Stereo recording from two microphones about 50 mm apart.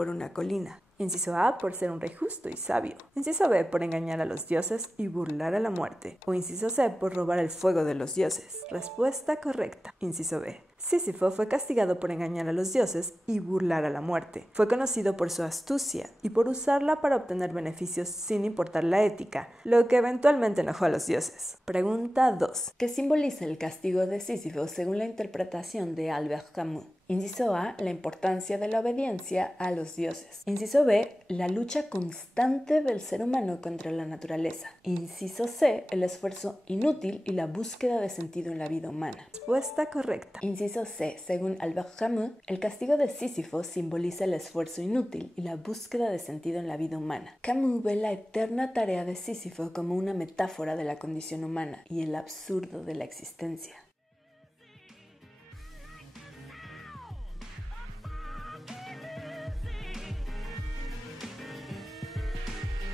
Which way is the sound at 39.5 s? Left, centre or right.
Centre.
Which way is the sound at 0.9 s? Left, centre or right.
Centre.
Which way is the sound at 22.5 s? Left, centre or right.
Centre.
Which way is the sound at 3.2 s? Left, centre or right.
Centre.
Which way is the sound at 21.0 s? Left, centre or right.
Centre.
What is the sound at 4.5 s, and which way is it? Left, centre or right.
A woman's voice, right.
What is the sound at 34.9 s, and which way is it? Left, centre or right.
A woman's voice, centre.